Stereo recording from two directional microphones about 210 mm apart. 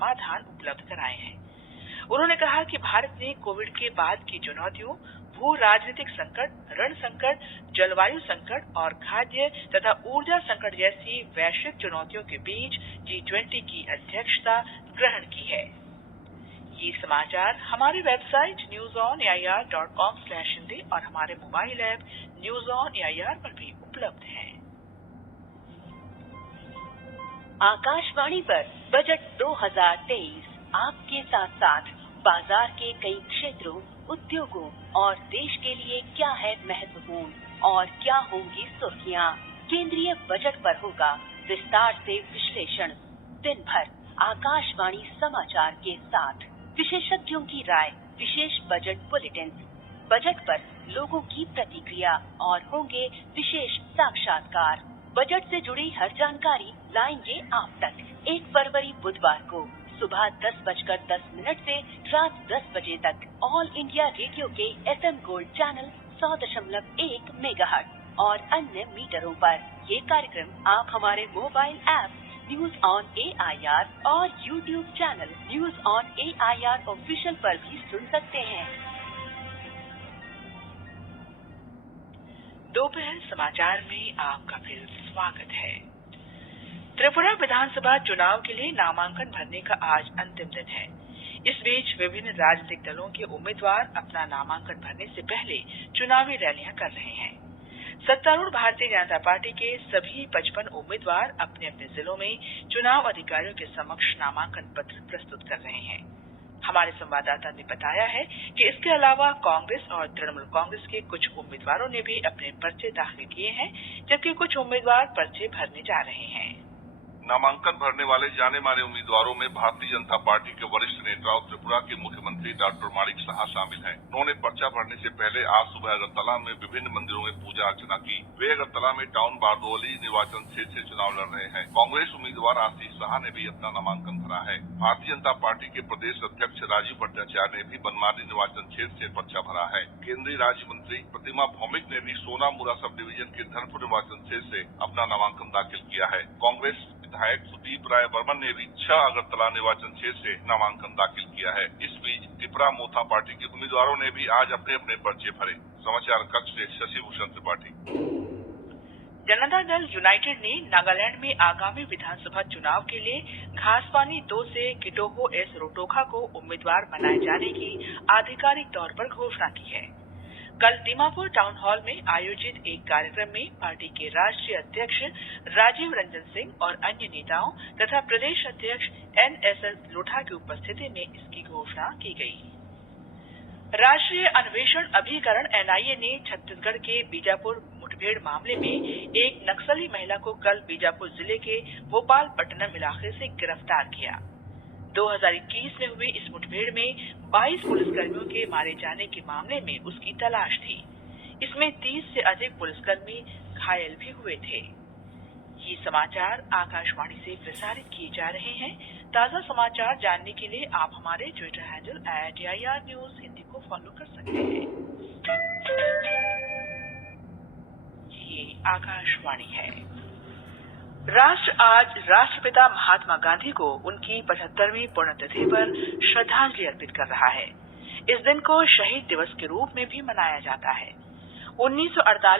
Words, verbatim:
समाधान उपलब्ध कराए हैं। उन्होंने कहा कि भारत ने कोविड के बाद की चुनौतियों, भू राजनीतिक संकट, ऋण संकट, जलवायु संकट और खाद्य तथा ऊर्जा संकट जैसी वैश्विक चुनौतियों के बीच जी ट्वेंटी की अध्यक्षता ग्रहण की है। ये समाचार हमारी website news on A I R dot com slash Hindi और हमारे mobile app news on A I R पर भी उपलब्ध है। आकाशवाणी पर बजट दो हज़ार तेईस आपके साथ साथ बाजार के कई क्षेत्रों, उद्योगों और देश के लिए क्या है महत्वपूर्ण और क्या होंगी सुर्खियां। केंद्रीय बजट पर होगा विस्तार से विश्लेषण। दिन भर आकाशवाणी समाचार के साथ विशेषज्ञों की राय, विशेष बजट बुलेटिन, बजट पर लोगों की प्रतिक्रिया और होंगे विशेष साक्षात्कार। बजट से जुड़ी हर जानकारी लाएंगे आप तक एक फरवरी बुधवार को सुबह दस बजकर दस मिनट से रात दस बजे तक ऑल इंडिया रेडियो के एफ एम गोल्ड चैनल सौ दशमलव एक मेगाहर्ट्ज और अन्य मीटरों पर। ये कार्यक्रम आप हमारे mobile app news on A I R और YouTube channel news on A I R official पर भी सुन सकते हैं। दोपहर समाचार में आपका फिर स्वागत है। त्रिपुरा विधानसभा चुनाव के लिए नामांकन भरने का आज अंतिम दिन है। इस बीच विभिन्न राजनीतिक दलों के उम्मीदवार अपना नामांकन भरने से पहले चुनावी रैलियां कर रहे हैं। सत्तारूढ़ भारतीय जनता पार्टी के सभी पचपन उम्मीदवार अपने अपने जिलों में चुनाव अधिकारियों के समक्ष नामांकन पत्र प्रस्तुत कर रहे हैं। हमारे संवाददाता ने बताया है कि इसके अलावा कांग्रेस और तृणमूल कांग्रेस के कुछ उम्मीदवारों ने भी अपने पर्चे दाखिल किए हैं, जबकि कुछ उम्मीदवार पर्चे भरने जा रहे हैं। नामांकन भरने वाले जाने माने उम्मीदवारों में भारतीय जनता पार्टी के वरिष्ठ नेता और त्रिपुरा के मुख्यमंत्री डॉक्टर माणिक साहा शामिल हैं। उन्होंने पर्चा भरने से पहले आज सुबह अगरतला में विभिन्न मंदिरों में पूजा अर्चना की। वे अगरतला में टाउन बारदोली निर्वाचन क्षेत्र से चुनाव लड़ रहे हैं। कांग्रेस उम्मीदवार आशीष साहा ने भी अपना नामांकन भरा है। भारतीय जनता पार्टी के प्रदेश अध्यक्ष राजीव भट्टाचार्य ने भी बनमाली निर्वाचन क्षेत्र से पर्चा भरा है। केंद्रीय राज्य मंत्री प्रतिमा भौमिक ने भी सोनामुरा सब डिवीजन के धनपुर निर्वाचन क्षेत्र से अपना नामांकन दाखिल किया है। कांग्रेस विधायक सुदीप राय बर्मन ने भी छह अगरतला निर्वाचन क्षेत्र से नामांकन दाखिल किया है। इस बीच त्रिपुरा मोथा पार्टी के उम्मीदवारों ने भी आज अपने अपने पर्चे भरे। समाचार कक्ष से शशि भूषण त्रिपाठी। जनता दल यूनाइटेड ने नागालैंड में आगामी विधानसभा चुनाव के लिए घासपानी दो से किटोहो एस रोटोखा को उम्मीदवार बनाए जाने की आधिकारिक तौर पर घोषणा की है। कल दीमापुर टाउन हॉल में आयोजित एक कार्यक्रम में पार्टी के राष्ट्रीय अध्यक्ष राजीव रंजन सिंह और अन्य नेताओं तथा प्रदेश अध्यक्ष एन एस एस लोढ़ा की उपस्थिति में इसकी घोषणा की गई। राष्ट्रीय अन्वेषण अभिकरण एन आई ए ने छत्तीसगढ़ के बीजापुर मुठभेड़ मामले में एक नक्सली महिला को कल बीजापुर जिले के भोपालपट्टनम इलाके से गिरफ्तार किया। दो हज़ार इक्कीस में हुई इस मुठभेड़ में बाईस पुलिसकर्मियों के मारे जाने के मामले में उसकी तलाश थी। इसमें तीस से अधिक पुलिसकर्मी घायल भी हुए थे। ये समाचार आकाशवाणी से प्रसारित किए जा रहे हैं। ताजा समाचार जानने के लिए आप हमारे Twitter handle at A I R news Hindi को फॉलो कर सकते हैं। ये आकाशवाणी है। राष्ट्र आज राष्ट्रपिता महात्मा गांधी को उनकी पचहत्तरवीं पुण्यतिथि पर श्रद्धांजलि अर्पित कर रहा है। इस दिन को शहीद दिवस के रूप में भी मनाया जाता है। उन्नीस सौ अड़तालीस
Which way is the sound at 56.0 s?
10° left (ahead or behind).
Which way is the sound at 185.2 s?
5° left (ahead or behind).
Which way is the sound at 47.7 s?
10° left (ahead or behind).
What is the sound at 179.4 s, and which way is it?
A woman's voice, 5° left (ahead or behind).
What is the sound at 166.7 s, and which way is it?
A woman's voice, 5° left (ahead or behind).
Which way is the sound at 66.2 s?
5° left (ahead or behind).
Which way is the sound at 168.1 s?
5° left (ahead or behind).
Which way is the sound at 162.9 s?
5° left (ahead or behind).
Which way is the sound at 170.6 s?
5° left (ahead or behind).